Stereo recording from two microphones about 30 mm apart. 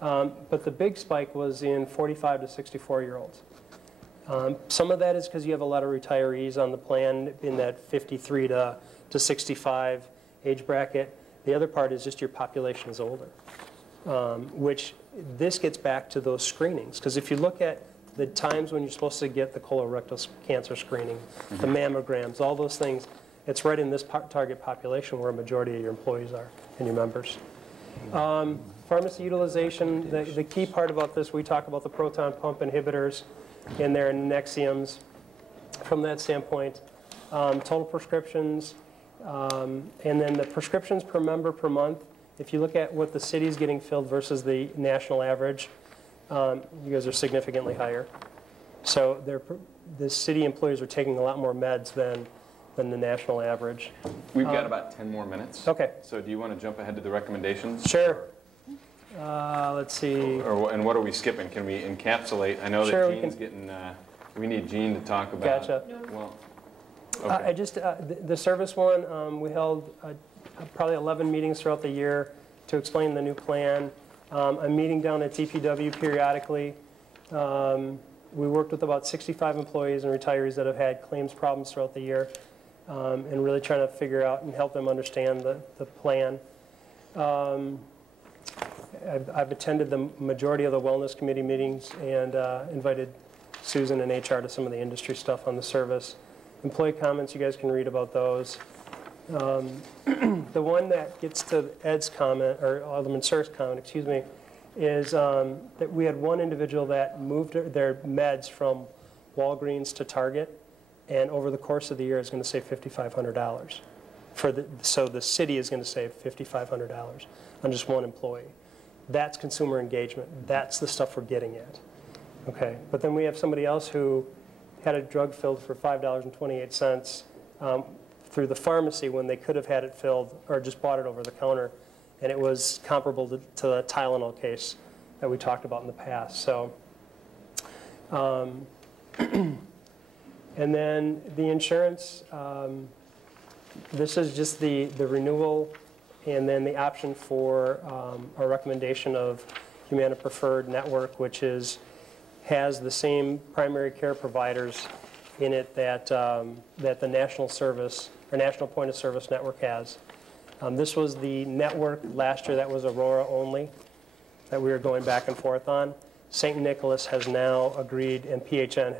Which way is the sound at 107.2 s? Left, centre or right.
Centre.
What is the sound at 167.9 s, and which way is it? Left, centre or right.
Speech, left.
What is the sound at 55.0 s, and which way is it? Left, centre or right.
A man's voice, centre.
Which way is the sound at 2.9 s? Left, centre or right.
Centre.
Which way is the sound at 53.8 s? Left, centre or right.
Left.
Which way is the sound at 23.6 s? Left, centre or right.
Centre.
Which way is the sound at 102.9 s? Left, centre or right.
Centre.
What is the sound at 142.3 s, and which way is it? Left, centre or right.
Speech, centre.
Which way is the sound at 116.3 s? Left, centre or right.
Left.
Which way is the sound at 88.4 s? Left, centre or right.
Centre.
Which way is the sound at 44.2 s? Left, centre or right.
Centre.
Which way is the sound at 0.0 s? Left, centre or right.
Centre.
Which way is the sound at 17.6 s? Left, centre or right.
Centre.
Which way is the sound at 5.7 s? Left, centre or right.
Centre.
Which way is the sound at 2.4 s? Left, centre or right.
Left.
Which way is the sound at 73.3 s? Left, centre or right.
Centre.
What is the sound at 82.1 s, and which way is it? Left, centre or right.
Speech, centre.